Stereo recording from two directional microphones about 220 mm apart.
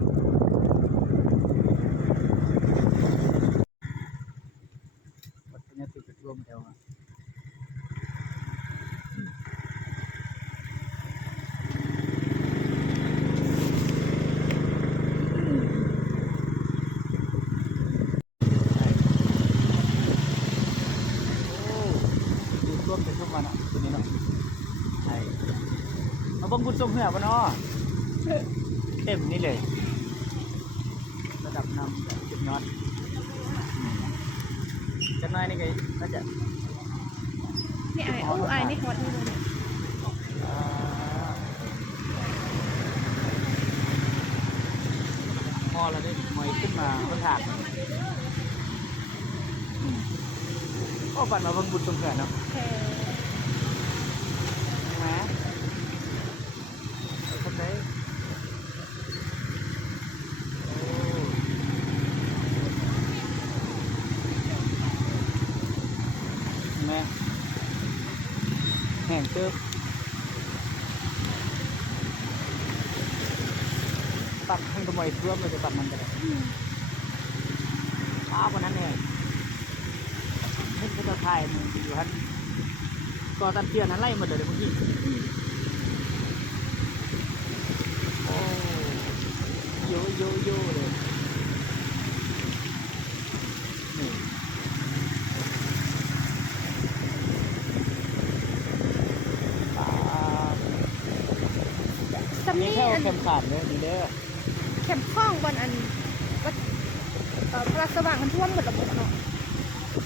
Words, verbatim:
Waktunya tujuh dua menjawab. Mana ini no, hai, abang butuh punya apa no? Tem ni le,ระดับน้ำจุดยอดจะน้อยนี่ไงน่าจะนี่ไอ้โอ้ไอ้นี่ฮอตนี่เลยพอแล้วนี่ไม่ขึ้นมาบนถาดโอ้ปั่นมาบังบุญตรงเขื่อนเนาะนะคนไหนแม่แห้งเติบตัดให้ทำไมเพื่อไม่จะตัดมันกันอ้าววันนั้นเนี่ยนี่ก็จะถ่ายมันอยู่ฮันก็ตัดเทียนนั้นไล่หมดเลยเมื่อกี้โอ้โยโยโย่เลยนี่นี่แค่เข็มขาดเนี่ยดีเด้อเข็มข้องวันอันก็พระสว่างมันท่วมหมดระบบเนาะ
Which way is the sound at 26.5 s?
10° left (ahead or behind).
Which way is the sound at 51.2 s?
30° left (ahead or behind).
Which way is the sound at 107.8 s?
10° left (ahead or behind).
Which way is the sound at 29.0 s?
10° left (ahead or behind).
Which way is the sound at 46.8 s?
25° left (ahead or behind).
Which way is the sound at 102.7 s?
10° left (ahead or behind).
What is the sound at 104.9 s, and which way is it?
Vehicle, 10° left (ahead or behind).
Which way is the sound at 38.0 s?
Centre (ahead or behind).